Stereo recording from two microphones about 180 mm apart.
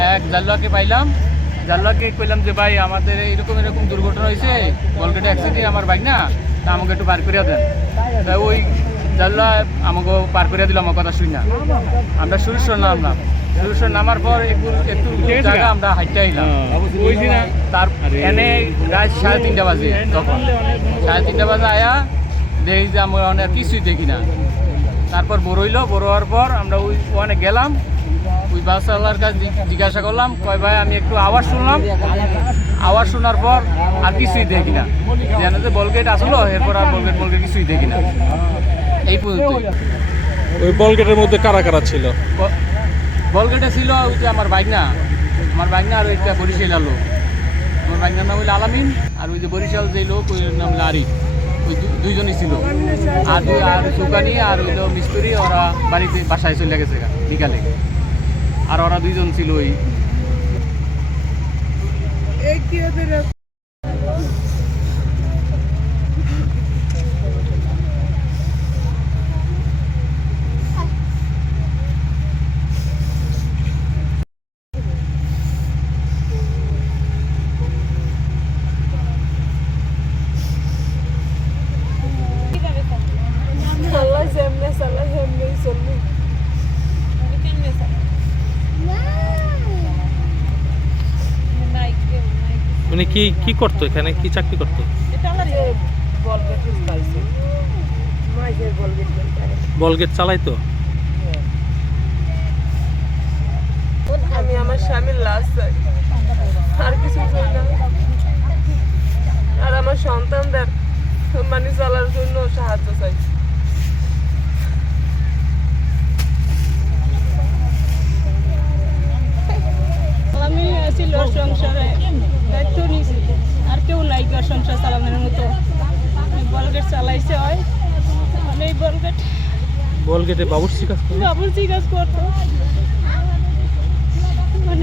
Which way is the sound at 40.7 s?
Centre (ahead or behind).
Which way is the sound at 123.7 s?
15° right (ahead or behind).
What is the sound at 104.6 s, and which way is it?
Speech, 15° right (ahead or behind).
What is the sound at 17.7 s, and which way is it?
Speech, 15° right (ahead or behind).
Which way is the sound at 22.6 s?
25° right (ahead or behind).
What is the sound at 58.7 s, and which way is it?
Speech, 15° right (ahead or behind).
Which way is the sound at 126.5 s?
15° right (ahead or behind).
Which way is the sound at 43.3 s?
20° right (ahead or behind).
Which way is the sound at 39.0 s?
20° right (ahead or behind).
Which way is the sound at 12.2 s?
20° right (ahead or behind).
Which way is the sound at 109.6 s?
15° right (ahead or behind).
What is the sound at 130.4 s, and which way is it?
Speech, 20° right (ahead or behind).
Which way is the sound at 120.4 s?
15° right (ahead or behind).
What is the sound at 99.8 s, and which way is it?
Speech, 10° right (ahead or behind).